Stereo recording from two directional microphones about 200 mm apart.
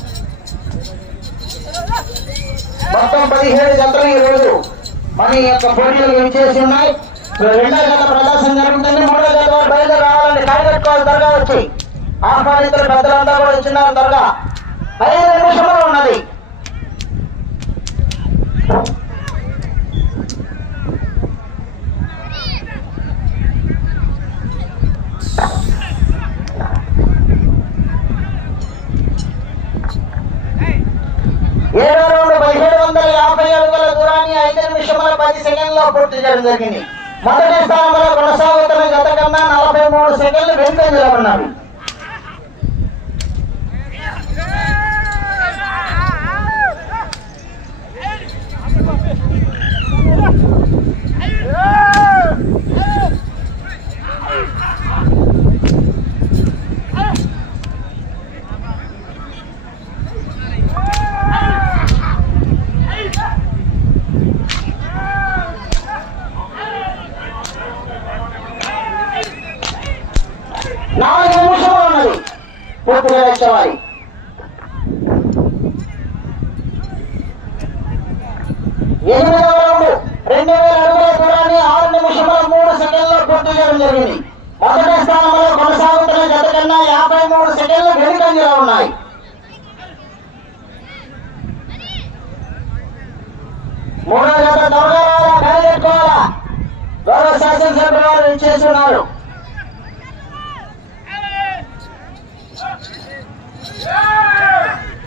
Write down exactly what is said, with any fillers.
మొత్తం పదిహేడు జతలు ఈ రోజు మన యొక్క పోటీలు విచ్చేసి ఉన్నాయి. రెండో జత ప్రదర్శన జరుగుతుంది. మూడో జత వారు బయలుదేరి రావాలని కాయగట్టుకోవాలి. త్వరగా వచ్చి ఆహ్వానితులు పెద్దలంతా కూడా వచ్చినారు. త్వరగా ఐదు నిమిషములు ఉన్నది. ఏడో రౌండ్ పదిహేడు వందల యాభై అడుగుల దూరాన్ని ఐదు నిమిషముల పది సెకండ్లో పూర్తి చేయడం జరిగింది. మొదటి స్థానంలో కొనసాగుతున్న జత కన్నా నలభై మూడు సెకండ్లు వెనుక నిలబడినారు. నాలుగు నిమిషంలో ఉన్నది పూర్తిగా వచ్చేవారి. ఎనిమిదవ రౌండ్ రెండు వేల అడుగుల దూరాన్ని ఆరు నిమిషముల మూడు సెకండ్లో పూర్తి చేయడం జరిగింది. మొదటి స్థానంలో కొనసాగుతున్న జత కన్నా యాభై మూడు సెకండ్లు వెనుకంజలో ఉన్నాయి. మూడో జత త్వరగా రావాలా, కనిపెట్టుకోవాలా. గౌరవ శాసనసభ్యులు వారు ఇచ్చేసి ఉన్నారు.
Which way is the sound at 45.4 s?
Centre (ahead or behind).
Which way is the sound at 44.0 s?
Centre (ahead or behind).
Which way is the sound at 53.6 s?
50° left (ahead or behind).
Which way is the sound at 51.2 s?
5° left (ahead or behind).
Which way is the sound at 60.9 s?
5° right (ahead or behind).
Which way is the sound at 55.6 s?
5° right (ahead or behind).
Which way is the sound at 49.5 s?
35° left (ahead or behind).